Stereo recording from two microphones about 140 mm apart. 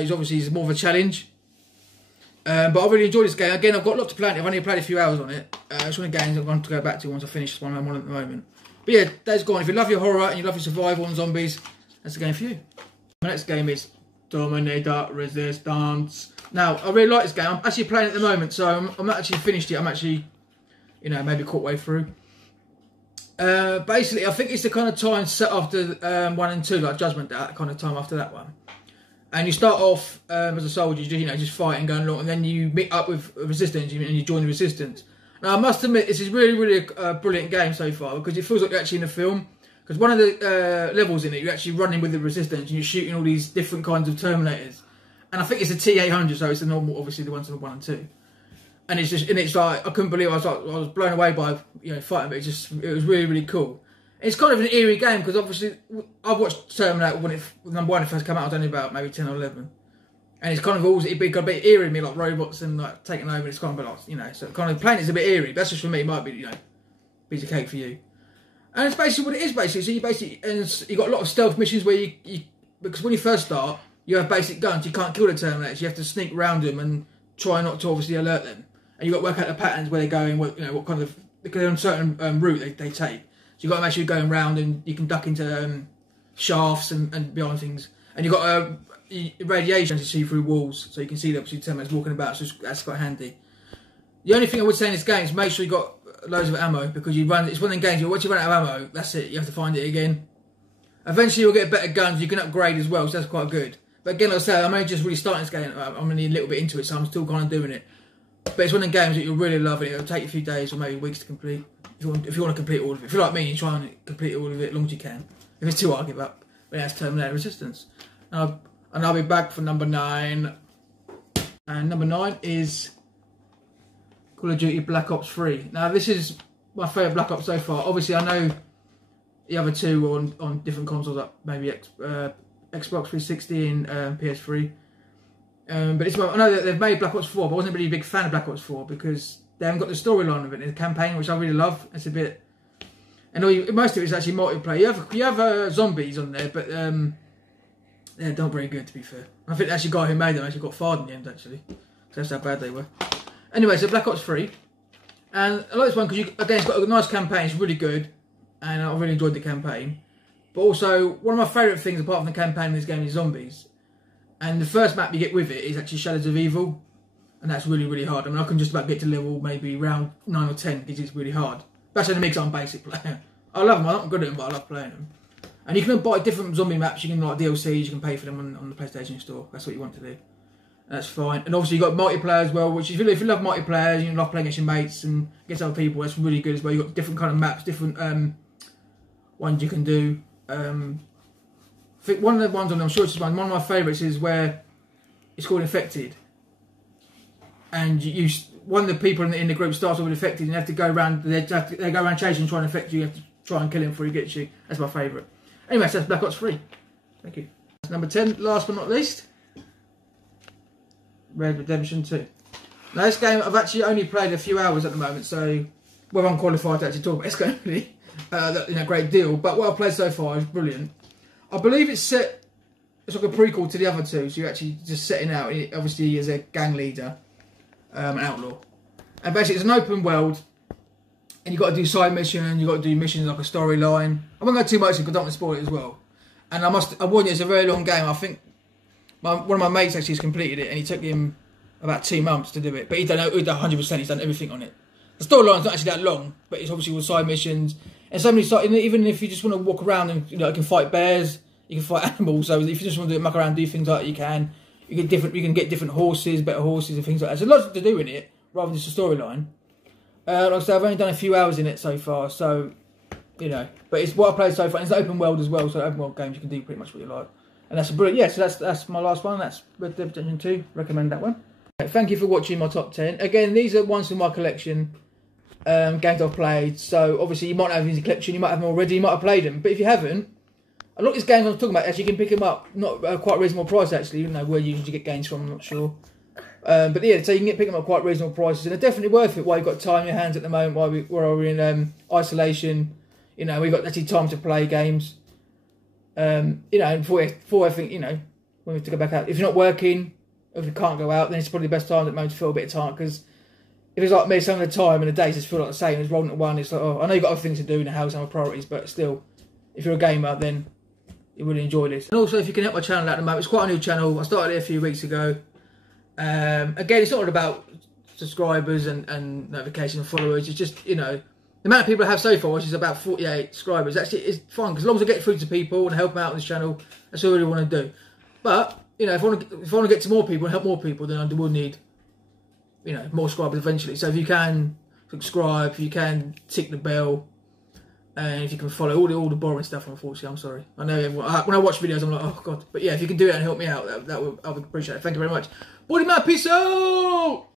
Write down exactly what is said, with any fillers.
Obviously, it's more of a challenge. Um, but I really enjoyed this game. Again, I've got a lot to play. I've only played a few hours on it. Uh, it's one of the games I'm going to go back to once I finish this one I'm on at the moment. But yeah, Days Gone. If you love your horror and you love your survival and zombies, that's the game for you. My next game is Terminator Resistance. Now, I really like this game. I'm actually playing it at the moment, so I'm, I'm not actually finished yet. I'm actually, you know, maybe quarter way through. Uh, basically, I think it's the kind of time set after um, one and two, like Judgment Day, that kind of time after that one. And you start off um, as a soldier, you know, just fighting, going along, and then you meet up with Resistance, and you join the Resistance. Now, I must admit, this is really, really a brilliant game so far, because it feels like you're actually in a film. Because one of the uh, levels in it, you're actually running with the Resistance, and you're shooting all these different kinds of Terminators. And I think it's a T eight hundred, so it's the normal, obviously, the ones from one and two. And it's just, and it's like, I couldn't believe it. I was like, I was blown away by, you know, fighting, but it just, it was really, really cool. It's kind of an eerie game because obviously I've watched Terminator when it number one it first came out. I was only about maybe ten or eleven, and it's kind of always it got a bit eerie to me, like robots and like taking over. It's kind of like, you know, so kind of playing it's a bit eerie. But that's just for me. It might be, you know, piece of cake for you. And it's basically what it is. Basically, so you basically and you got a lot of stealth missions where you, you because when you first start you have basic guns. You can't kill the Terminators. You have to sneak around them and try not to obviously alert them. And you got to work out the patterns where they're going. What you know, what kind of because they're on a certain um, route they they take. So you've got to make sure you're going round and you can duck into um, shafts and, and behind things. And you've got uh, radiation to see through walls, so you can see the Terminators walking about, so that's quite handy. The only thing I would say in this game is make sure you've got loads of ammo, because you run. It's one of them games where once you run out of ammo, that's it, you have to find it again. Eventually you'll get better guns, you can upgrade as well, so that's quite good. But again, like I say, I'm only just really starting this game, I'm only a little bit into it, so I'm still kind of doing it. But it's one of the games that you'll really love, and it'll take you a few days or maybe weeks to complete. If you, want, if you want to complete all of it. If you're like me, you try and complete all of it as long as you can. If it's too hard, give up. But that's Terminator Resistance. And I'll, and I'll be back for number nine. And number nine is Call of Duty Black Ops three. Now, this is my favourite Black Ops so far. Obviously, I know the other two were on, on different consoles, like maybe X, uh, Xbox three sixty and um, P S three. Um, but it's, I know that they've made Black Ops four, but I wasn't really a big fan of Black Ops four because they haven't got the storyline of it. The campaign, which I really love. It's a bit, and all you, most of it's actually multiplayer. You have you have uh, zombies on there, but um, they're not very good, to be fair. I think actually the guy who made them actually got fired in the end, actually. That's how bad they were. Anyway, so Black Ops three, and I like this one because again it's got a nice campaign. It's really good, and I really enjoyed the campaign. But also one of my favourite things apart from the campaign in this game is zombies. And the first map you get with it is actually Shadows of Evil. And that's really, really hard. I mean, I can just about get to level maybe round nine or ten because it's really hard. That's only because I'm a basic player. I love them. I'm not good at them, but I love playing them. And you can buy different zombie maps. You can like D L Cs. You can pay for them on, on the PlayStation Store. That's what you want to do. That's fine. And obviously you've got multiplayer as well, which if you, if you love multiplayer, you love playing against your mates and against other people, that's really good as well. You've got different kind of maps, different um, ones you can do. Um, I think one of the ones on the shortest one, one of my favourites is where it's called Infected, and you, you one of the people in the, in the group starts off with Infected, and you have to go around. They, have to, they go around chasing, trying to infect you. You have to try and kill him before he gets you. That's my favourite. Anyway, so that's Black Ops three. Thank you. Number ten, last but not least, Red Redemption two. Now this game I've actually only played a few hours at the moment, so we're unqualified to actually talk about this game really, uh, in a great deal. But what I've played so far is brilliant. I believe it's set, it's like a prequel to the other two, so you're actually just setting out, obviously as a gang leader, um, an outlaw. And basically it's an open world, and you've got to do side missions, you've got to do missions like a storyline. I won't go too much because I don't want to spoil it as well. And I must, I warn you, it's a very long game. I think my, one of my mates actually has completed it, and he took him about two months to do it, but he done it one hundred percent, he's done everything on it. The storyline's not actually that long, but it's obviously with side missions, and so many side, even if you just want to walk around and, you know, you can fight bears, you can fight animals, so if you just want to muck around, do things like that, you can. You get different, you can get different horses, better horses and things like that. There's lots to do in it, rather than just a storyline. Uh, like I said, I've only done a few hours in it so far, so, you know, but it's what I played so far. It's an open world as well, so open world games, you can do pretty much what you like. And that's a brilliant, yeah, so that's, that's my last one, that's Red Dead Redemption two, recommend that one. Thank you for watching my top ten. Again, these are ones from my collection, um, games I've played. So obviously you might not have these in collection, you might have them already, you might have played them. But if you haven't, a lot of these games I'm talking about, actually you can pick them up, not uh, quite reasonable price actually, you know where you usually get games from, I'm not sure. Um, but yeah, so you can get pick them up quite reasonable prices, and they're definitely worth it while you've got time in your hands at the moment, while, we, while we're in um, isolation. You know, we've got actually time to play games. Um, you know, and before, before I think, you know, when we have to go back out, if you're not working, if you can't go out, then it's probably the best time at the moment to fill a bit of time, because if it's like me, some of the time and the days just feel like the same. It's rolling at one. It's like, oh, I know you've got other things to do in the house and other priorities, but still, if you're a gamer, then you really enjoy this. And also, if you can help my channel out at the moment, it's quite a new channel. I started it a few weeks ago. Um, again, it's not all about subscribers and, and notification followers. It's just, you know, the amount of people I have so far, which is about forty-eight subscribers, actually it's fun, because as long as I get through to people and help them out on this channel, that's all I really want to do. But you know, if I want to, if I want to get to more people and help more people, then I will need, you know, more subscribers eventually. So if you can subscribe, if you can tick the bell, and if you can follow all the all the boring stuff, unfortunately, I'm sorry. I know everyone, I, when I watch videos, I'm like, oh god. But yeah, if you can do it and help me out, that, that would, I would appreciate it. Thank you very much. Body man, peace out.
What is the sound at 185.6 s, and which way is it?
A man's voice, centre (ahead or behind).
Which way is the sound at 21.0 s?
5° left (ahead or behind).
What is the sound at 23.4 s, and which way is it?
Speech, 5° left (ahead or behind).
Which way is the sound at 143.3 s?
5° left (ahead or behind).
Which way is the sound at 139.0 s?
10° left (ahead or behind).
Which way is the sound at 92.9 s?
5° left (ahead or behind).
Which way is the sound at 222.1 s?
Centre (ahead or behind).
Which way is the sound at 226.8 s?
Centre (ahead or behind).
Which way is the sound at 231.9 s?
5° right (ahead or behind).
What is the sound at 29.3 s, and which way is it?
Speech, 5° left (ahead or behind).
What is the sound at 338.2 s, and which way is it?
Speech, 10° left (ahead or behind).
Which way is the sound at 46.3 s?
5° left (ahead or behind).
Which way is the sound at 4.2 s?
10° left (ahead or behind).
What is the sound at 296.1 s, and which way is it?
A man's voice, 5° left (ahead or behind).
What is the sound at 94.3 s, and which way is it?
A man's voice, 10° left (ahead or behind).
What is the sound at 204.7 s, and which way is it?
A man's voice, centre (ahead or behind).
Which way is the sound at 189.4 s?
Centre (ahead or behind).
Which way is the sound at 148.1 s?
10° left (ahead or behind).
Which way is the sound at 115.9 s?
10° left (ahead or behind).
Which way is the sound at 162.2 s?
10° left (ahead or behind).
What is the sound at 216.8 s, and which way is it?
Speech, 15° right (ahead or behind).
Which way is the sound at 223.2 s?
15° right (ahead or behind).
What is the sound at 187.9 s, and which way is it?
Speech, 15° left (ahead or behind).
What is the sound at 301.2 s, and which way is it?
Speech, centre (ahead or behind).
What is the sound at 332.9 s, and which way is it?
Speech, 10° left (ahead or behind).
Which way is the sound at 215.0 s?
15° right (ahead or behind).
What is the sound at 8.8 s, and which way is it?
Mantra, 5° left (ahead or behind).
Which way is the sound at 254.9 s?
Centre (ahead or behind).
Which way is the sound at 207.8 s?
Centre (ahead or behind).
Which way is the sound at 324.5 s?
5° left (ahead or behind).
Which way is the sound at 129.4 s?
5° left (ahead or behind).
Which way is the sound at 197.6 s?
Centre (ahead or behind).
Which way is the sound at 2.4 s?
5° left (ahead or behind).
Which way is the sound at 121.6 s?
5° left (ahead or behind).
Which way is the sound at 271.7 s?
5° left (ahead or behind).